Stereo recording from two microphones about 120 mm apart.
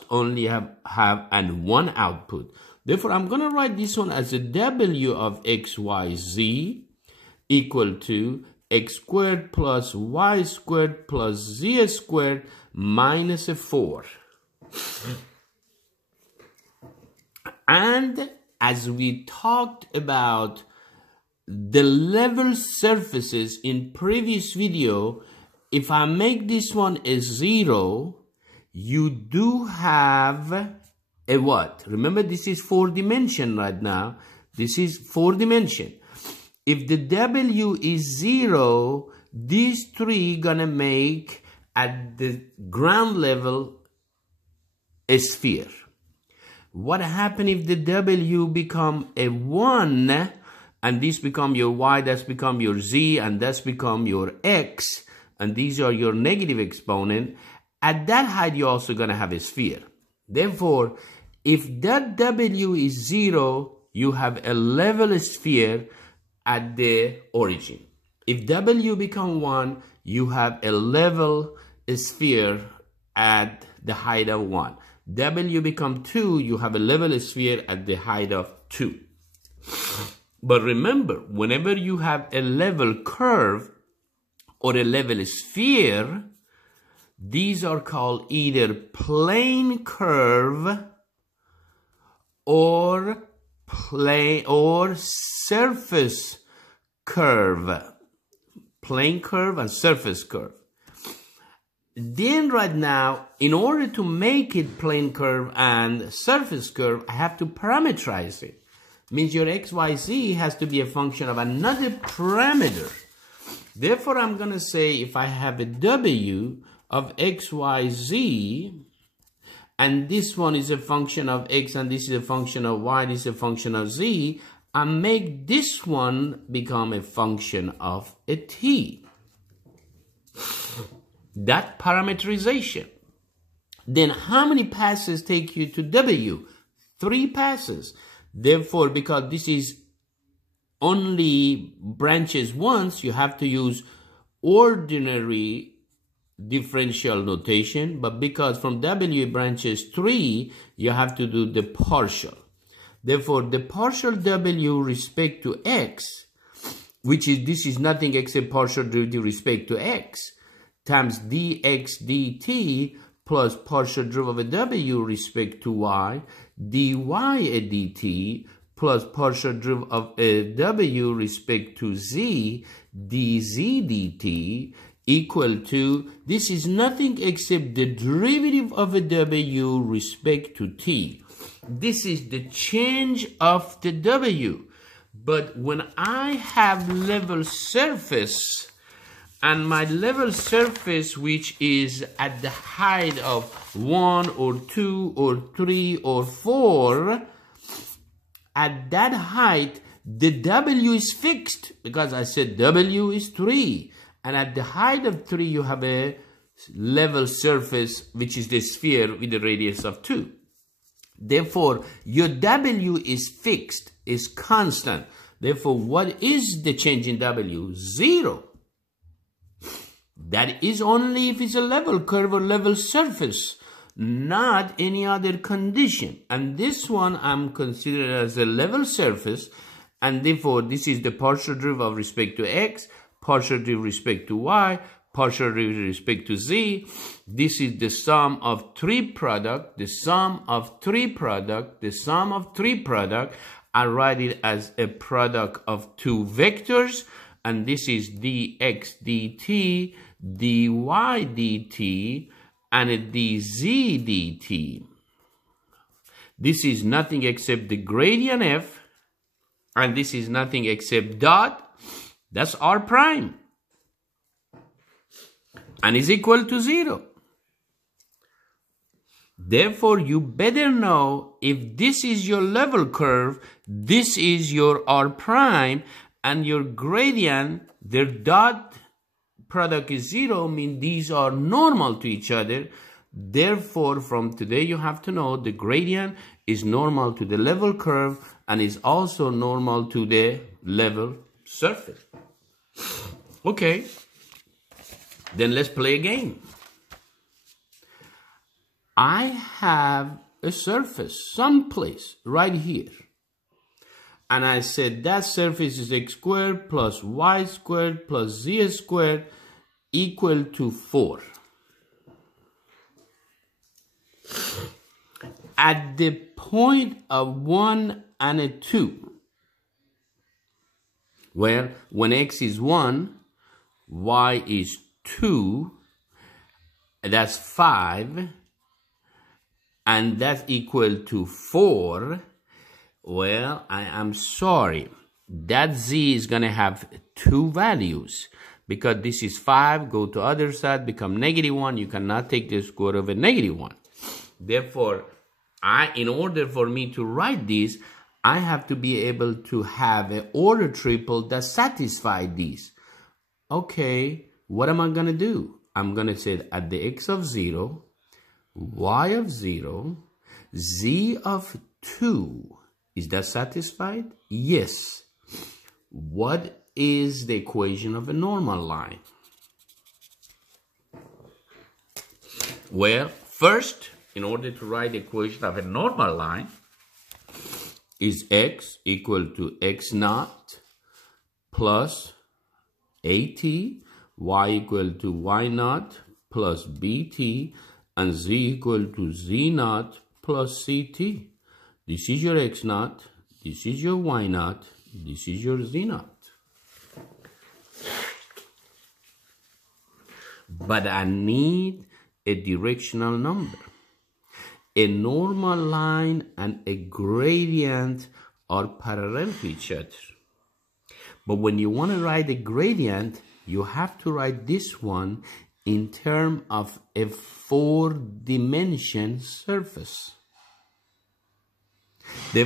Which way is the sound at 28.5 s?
25° left (ahead or behind).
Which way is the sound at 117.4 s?
50° left (ahead or behind).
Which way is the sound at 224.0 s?
20° left (ahead or behind).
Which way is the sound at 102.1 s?
25° left (ahead or behind).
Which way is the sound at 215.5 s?
40° left (ahead or behind).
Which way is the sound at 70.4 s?
25° left (ahead or behind).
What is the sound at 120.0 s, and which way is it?
Speech, 40° left (ahead or behind).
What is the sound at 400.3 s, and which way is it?
Speech, 10° left (ahead or behind).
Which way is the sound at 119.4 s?
40° left (ahead or behind).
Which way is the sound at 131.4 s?
15° left (ahead or behind).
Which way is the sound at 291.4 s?
15° left (ahead or behind).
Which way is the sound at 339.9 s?
20° right (ahead or behind).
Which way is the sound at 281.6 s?
20° left (ahead or behind).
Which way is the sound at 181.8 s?
10° left (ahead or behind).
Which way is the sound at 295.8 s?
15° left (ahead or behind).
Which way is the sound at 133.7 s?
40° left (ahead or behind).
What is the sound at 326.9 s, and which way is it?
Speech, 20° left (ahead or behind).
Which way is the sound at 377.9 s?
35° left (ahead or behind).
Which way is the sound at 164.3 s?
30° left (ahead or behind).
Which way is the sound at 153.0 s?
35° left (ahead or behind).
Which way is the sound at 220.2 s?
25° left (ahead or behind).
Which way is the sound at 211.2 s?
25° left (ahead or behind).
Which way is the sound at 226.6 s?
40° left (ahead or behind).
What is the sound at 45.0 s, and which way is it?
Speech, 25° left (ahead or behind).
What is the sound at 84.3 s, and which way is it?
Speech, 10° left (ahead or behind).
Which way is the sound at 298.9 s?
30° left (ahead or behind).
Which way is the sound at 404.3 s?
25° left (ahead or behind).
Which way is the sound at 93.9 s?
25° left (ahead or behind).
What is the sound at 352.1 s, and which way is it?
Speech, 25° left (ahead or behind).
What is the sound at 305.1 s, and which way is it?
Speech, 40° left (ahead or behind).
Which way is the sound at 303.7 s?
25° left (ahead or behind).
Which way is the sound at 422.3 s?
25° left (ahead or behind).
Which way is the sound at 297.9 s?
25° left (ahead or behind).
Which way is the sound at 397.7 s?
10° left (ahead or behind).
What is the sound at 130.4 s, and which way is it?
Snort, 10° left (ahead or behind).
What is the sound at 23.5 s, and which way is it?
Speech, 40° left (ahead or behind).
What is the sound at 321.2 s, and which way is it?
Speech, 20° left (ahead or behind).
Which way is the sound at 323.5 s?
15° left (ahead or behind).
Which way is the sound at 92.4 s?
20° left (ahead or behind).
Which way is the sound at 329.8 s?
20° left (ahead or behind).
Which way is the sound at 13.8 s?
15° left (ahead or behind).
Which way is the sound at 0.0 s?
30° left (ahead or behind).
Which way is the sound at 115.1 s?
50° left (ahead or behind).